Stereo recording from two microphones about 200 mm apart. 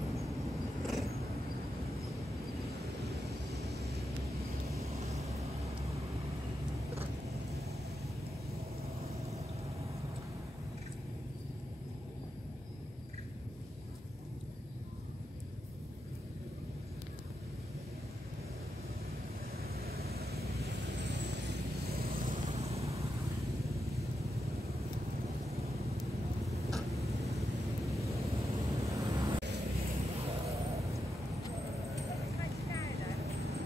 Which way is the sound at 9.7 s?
15° right (ahead or behind).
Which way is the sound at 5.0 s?
30° right (ahead or behind).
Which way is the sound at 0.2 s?
Centre (ahead or behind).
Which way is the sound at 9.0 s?
30° right (ahead or behind).